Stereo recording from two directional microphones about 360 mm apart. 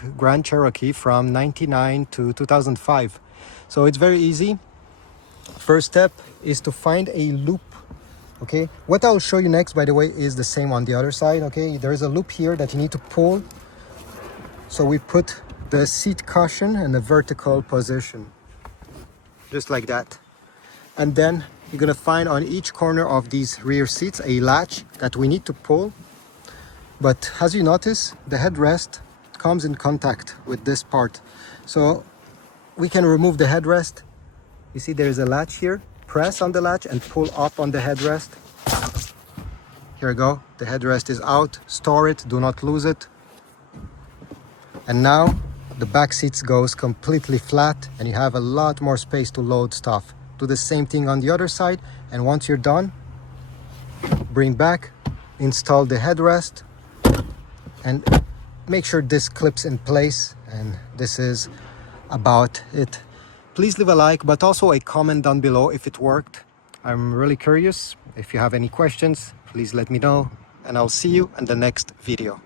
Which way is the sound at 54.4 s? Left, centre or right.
Centre.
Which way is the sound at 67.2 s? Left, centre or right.
Left.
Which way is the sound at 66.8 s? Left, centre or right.
Left.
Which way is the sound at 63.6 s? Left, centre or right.
Centre.